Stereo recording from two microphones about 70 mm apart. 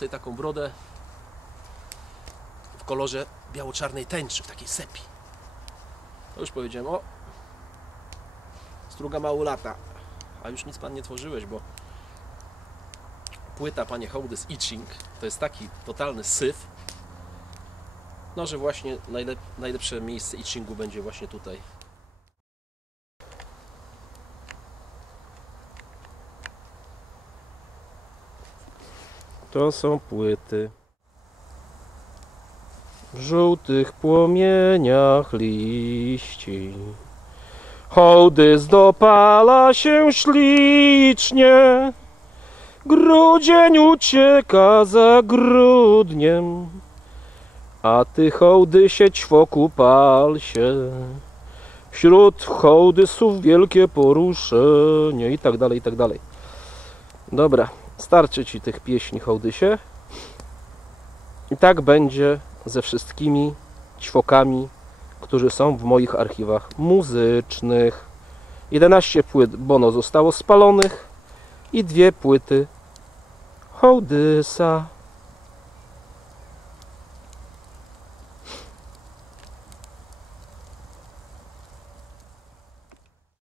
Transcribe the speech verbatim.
Tutaj taką brodę w kolorze biało-czarnej tęczy, takiej sepi. To już powiedziałem, o, struga mało lata, a już nic pan nie tworzyłeś, bo płyta, panie Hołdy, z Itching to jest taki totalny syf, no że właśnie najlep najlepsze miejsce itchingu będzie właśnie tutaj. To są płyty. W żółtych płomieniach liści hołdys dopala się ślicznie. Grudzień ucieka za grudniem, a ty, hołdysie, ćwoku, pal się. Wśród hołdysów wielkie poruszenie i tak dalej, i tak dalej. Dobra, starczy ci tych pieśni, hołdysie. I tak będzie ze wszystkimi ćwokami, którzy są w moich archiwach muzycznych. jedenaście płyt Bono zostało spalonych i dwie płyty Hołdysa.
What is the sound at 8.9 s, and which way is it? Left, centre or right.
Speech, centre.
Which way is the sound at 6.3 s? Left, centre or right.
Centre.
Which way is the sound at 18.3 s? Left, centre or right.
Centre.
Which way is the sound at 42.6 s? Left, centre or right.
Centre.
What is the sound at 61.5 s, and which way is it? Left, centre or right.
Speech, left.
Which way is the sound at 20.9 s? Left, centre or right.
Centre.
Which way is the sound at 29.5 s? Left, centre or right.
Centre.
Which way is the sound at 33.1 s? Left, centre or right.
Left.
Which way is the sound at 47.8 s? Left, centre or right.
Centre.